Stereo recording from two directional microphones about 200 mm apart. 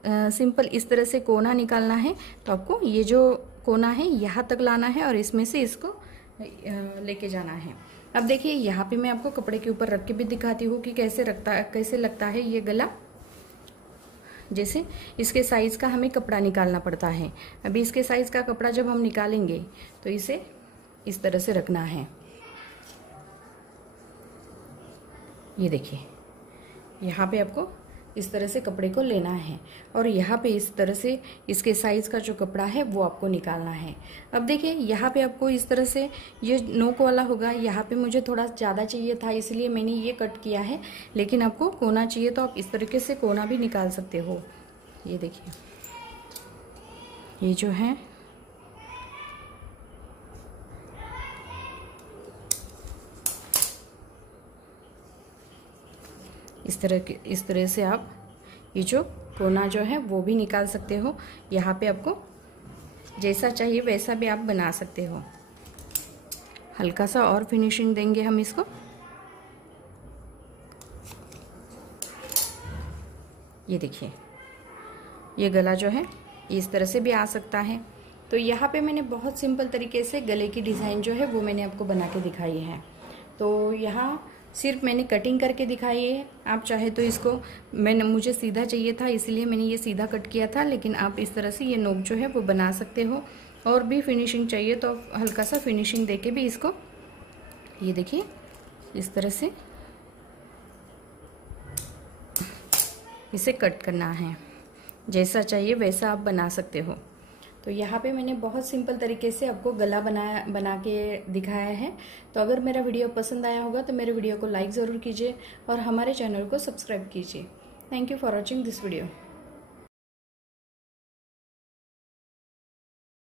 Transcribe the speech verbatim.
Simple इस तरह से कोना निकालना है। तो आपको ये जो कोना है यहाँ तक लाना है और इसमें से इसको लेके जाना है। अब देखिए यहाँ पे मैं आपको कपड़े के ऊपर रख के भी दिखाती हूँ कि कैसे रखता कैसे लगता है ये गला। जैसे इसके साइज का हमें कपड़ा निकालना पड़ता है। अभी इसके साइज का कपड़ा जब हम निकालेंगे तो इसे इस तरह से रखना है। ये देखिए यहाँ पे आपको इस तरह से कपड़े को लेना है और यहाँ पे इस तरह से इसके साइज का जो कपड़ा है वो आपको निकालना है। अब देखिए यहाँ पे आपको इस तरह से ये नोक वाला होगा। यहाँ पे मुझे थोड़ा ज़्यादा चाहिए था इसलिए मैंने ये कट किया है, लेकिन आपको कोना चाहिए तो आप इस तरीके से कोना भी निकाल सकते हो। ये देखिए ये जो है इस तरह के इस तरह से आप ये जो कोना जो है वो भी निकाल सकते हो। यहाँ पे आपको जैसा चाहिए वैसा भी आप बना सकते हो। हल्का सा और फिनिशिंग देंगे हम इसको। ये देखिए ये गला जो है इस तरह से भी आ सकता है। तो यहाँ पे मैंने बहुत सिंपल तरीके से गले की डिज़ाइन जो है वो मैंने आपको बना के दिखाई है। तो यहाँ सिर्फ मैंने कटिंग करके दिखाई है। आप चाहे तो इसको मैंने मुझे सीधा चाहिए था इसलिए मैंने ये सीधा कट किया था, लेकिन आप इस तरह से ये नोक जो है वो बना सकते हो। और भी फिनिशिंग चाहिए तो हल्का सा फिनिशिंग देके भी इसको ये देखिए इस तरह से इसे कट करना है। जैसा चाहिए वैसा आप बना सकते हो। तो यहाँ पे मैंने बहुत सिंपल तरीके से आपको गला बनाया बना के दिखाया है। तो अगर मेरा वीडियो पसंद आया होगा तो मेरे वीडियो को लाइक ज़रूर कीजिए और हमारे चैनल को सब्सक्राइब कीजिए। Thank you for watching this video.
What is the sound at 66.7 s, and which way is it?
A woman's voice, 50° right (ahead or behind).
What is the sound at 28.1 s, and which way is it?
A woman's voice, 35° right (ahead or behind).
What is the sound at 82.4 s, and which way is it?
A woman's voice, 35° right (ahead or behind).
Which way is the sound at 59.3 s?
35° right (ahead or behind).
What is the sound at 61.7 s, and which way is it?
A woman's voice, 50° right (ahead or behind).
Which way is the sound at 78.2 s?
35° right (ahead or behind).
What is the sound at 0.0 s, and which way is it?
A woman's voice, 50° right (ahead or behind).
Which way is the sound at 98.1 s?
50° right (ahead or behind).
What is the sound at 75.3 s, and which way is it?
A woman's voice, 50° right (ahead or behind).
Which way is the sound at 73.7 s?
50° right (ahead or behind).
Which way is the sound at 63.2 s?
50° right (ahead or behind).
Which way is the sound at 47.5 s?
50° right (ahead or behind).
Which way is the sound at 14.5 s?
50° right (ahead or behind).